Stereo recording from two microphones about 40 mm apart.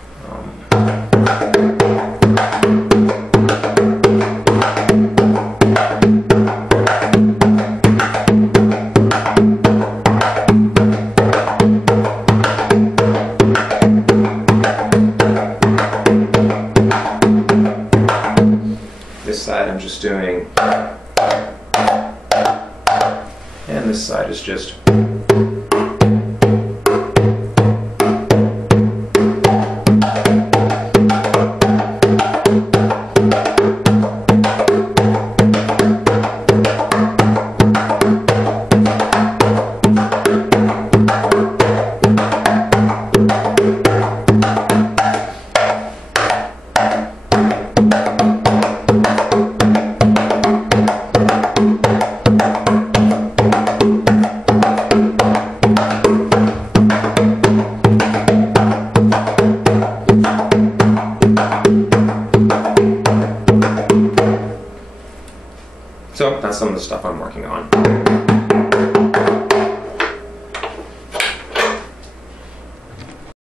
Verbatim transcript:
This side I'm just doing, and this side is just. So that's some of the stuff I'm working on.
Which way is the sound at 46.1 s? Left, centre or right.
Centre.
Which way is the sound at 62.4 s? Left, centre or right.
Centre.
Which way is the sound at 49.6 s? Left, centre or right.
Centre.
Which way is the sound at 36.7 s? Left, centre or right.
Centre.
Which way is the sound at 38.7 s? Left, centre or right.
Centre.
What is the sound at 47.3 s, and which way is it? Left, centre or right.
Music, centre.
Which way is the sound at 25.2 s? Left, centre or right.
Centre.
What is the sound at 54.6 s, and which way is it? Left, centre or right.
Music, centre.